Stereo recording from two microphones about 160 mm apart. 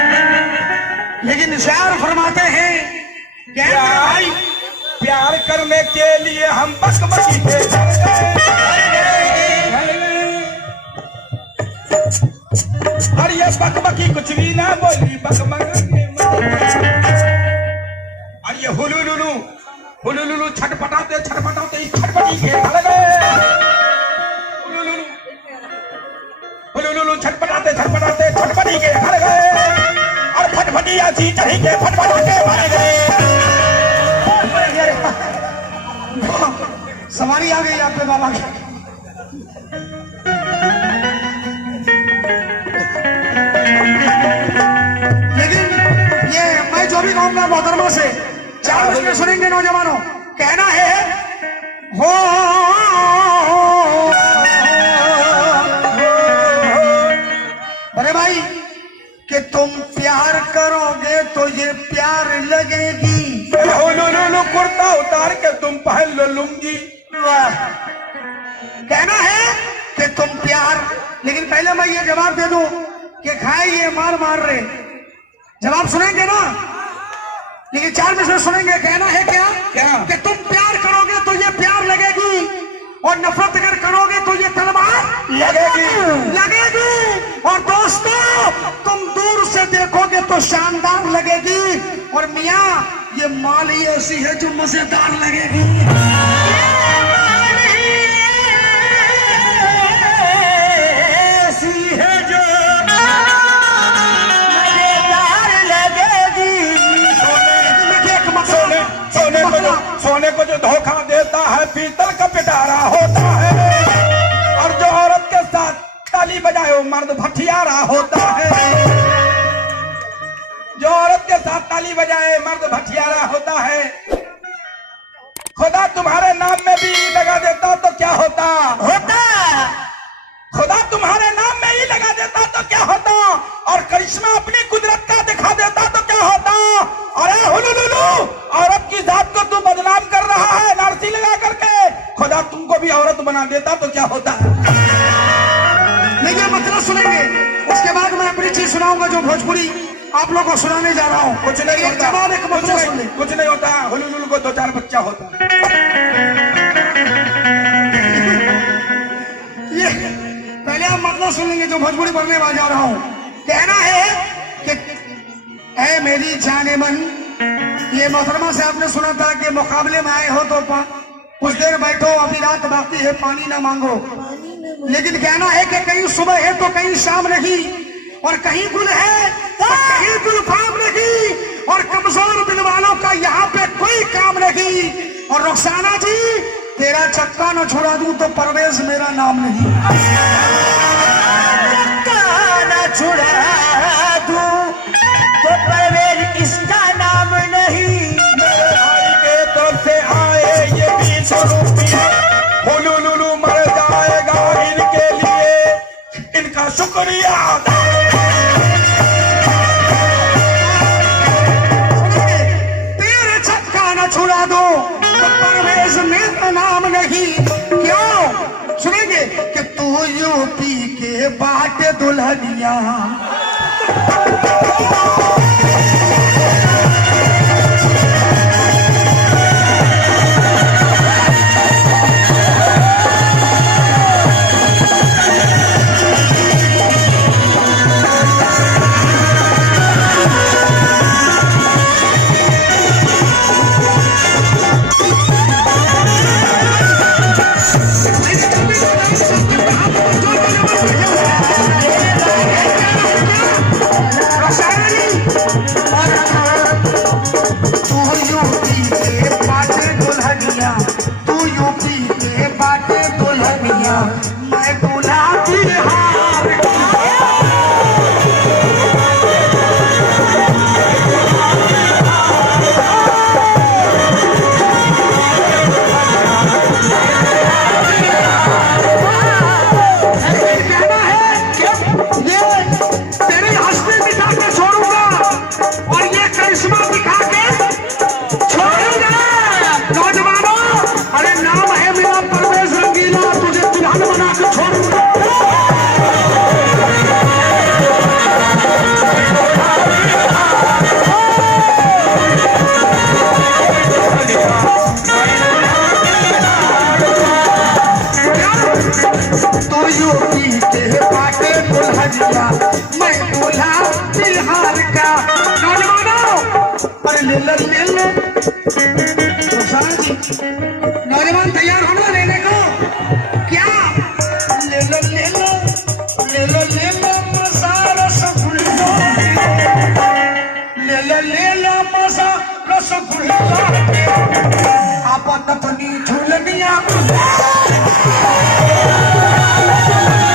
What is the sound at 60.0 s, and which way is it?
Music, 55° right (ahead or behind).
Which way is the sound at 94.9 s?
65° left (ahead or behind).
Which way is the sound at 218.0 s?
55° right (ahead or behind).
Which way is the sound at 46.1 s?
55° right (ahead or behind).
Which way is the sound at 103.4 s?
20° right (ahead or behind).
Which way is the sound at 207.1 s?
55° right (ahead or behind).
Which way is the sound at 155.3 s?
60° right (ahead or behind).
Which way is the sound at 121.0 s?
55° right (ahead or behind).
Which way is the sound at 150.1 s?
55° right (ahead or behind).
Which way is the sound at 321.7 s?
90° left.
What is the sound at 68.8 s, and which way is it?
Music, 55° right (ahead or behind).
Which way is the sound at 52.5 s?
55° right (ahead or behind).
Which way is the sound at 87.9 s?
55° right (ahead or behind).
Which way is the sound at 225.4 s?
55° right (ahead or behind).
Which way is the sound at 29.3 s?
60° right (ahead or behind).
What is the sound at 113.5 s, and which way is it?
Music, 55° right (ahead or behind).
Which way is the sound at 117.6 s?
55° right (ahead or behind).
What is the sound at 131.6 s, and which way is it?
Snicker, 55° right (ahead or behind).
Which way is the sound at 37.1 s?
50° right (ahead or behind).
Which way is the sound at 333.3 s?
10° right (ahead or behind).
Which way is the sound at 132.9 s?
55° right (ahead or behind).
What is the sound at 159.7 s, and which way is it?
Speech, 55° right (ahead or behind).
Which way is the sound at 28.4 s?
20° left (ahead or behind).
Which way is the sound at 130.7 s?
55° right (ahead or behind).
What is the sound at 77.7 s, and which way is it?
Music, 55° right (ahead or behind).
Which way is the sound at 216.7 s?
55° right (ahead or behind).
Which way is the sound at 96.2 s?
35° left (ahead or behind).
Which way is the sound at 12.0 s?
60° right (ahead or behind).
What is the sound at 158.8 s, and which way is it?
Music, 55° right (ahead or behind).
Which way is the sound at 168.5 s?
55° right (ahead or behind).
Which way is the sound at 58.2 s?
55° right (ahead or behind).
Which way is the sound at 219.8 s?
55° right (ahead or behind).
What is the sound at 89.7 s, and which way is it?
A man's voice, 55° right (ahead or behind).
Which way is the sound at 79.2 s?
90° right.